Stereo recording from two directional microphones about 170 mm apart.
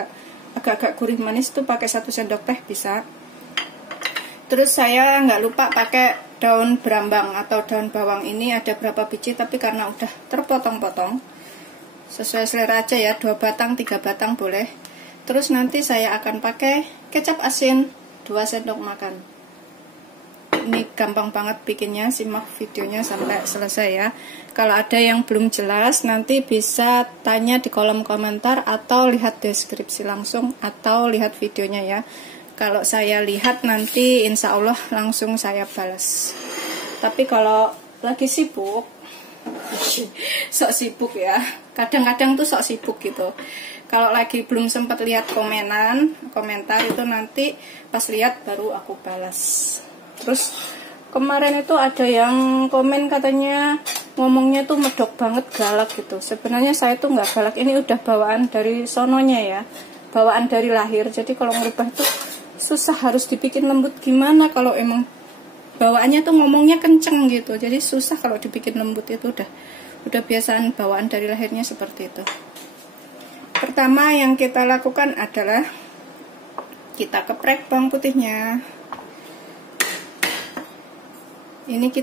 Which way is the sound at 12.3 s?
55° right (ahead or behind).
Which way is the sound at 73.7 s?
45° right (ahead or behind).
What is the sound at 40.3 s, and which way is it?
A woman's voice, 55° right (ahead or behind).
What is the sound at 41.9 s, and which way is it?
Speech, 50° right (ahead or behind).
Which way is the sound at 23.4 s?
55° right (ahead or behind).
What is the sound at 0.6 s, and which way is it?
Speech, 40° right (ahead or behind).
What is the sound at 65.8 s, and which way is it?
A woman's voice, 50° right (ahead or behind).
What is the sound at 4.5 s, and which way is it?
Speech, 45° right (ahead or behind).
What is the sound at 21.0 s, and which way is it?
A woman's voice, 45° right (ahead or behind).